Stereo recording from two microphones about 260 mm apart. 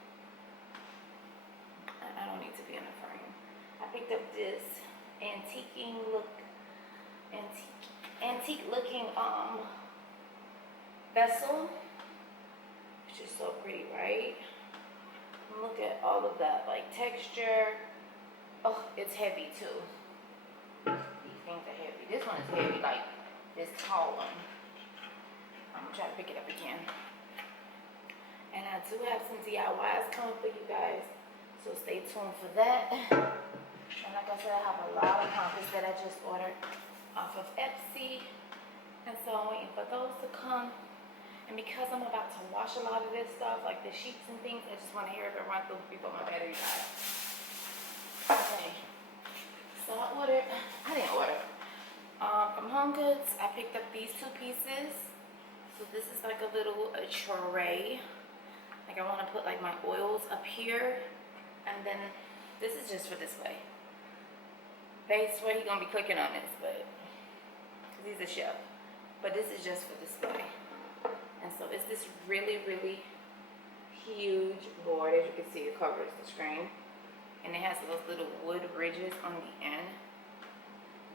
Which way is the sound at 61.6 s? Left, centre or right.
Centre.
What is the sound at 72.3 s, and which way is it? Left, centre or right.
A woman's voice, centre.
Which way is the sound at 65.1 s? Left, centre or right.
Centre.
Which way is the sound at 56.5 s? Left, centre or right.
Centre.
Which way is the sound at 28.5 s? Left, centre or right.
Centre.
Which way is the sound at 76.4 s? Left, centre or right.
Centre.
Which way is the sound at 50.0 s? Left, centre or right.
Centre.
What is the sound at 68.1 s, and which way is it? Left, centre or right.
A woman's voice, centre.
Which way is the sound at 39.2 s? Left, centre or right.
Right.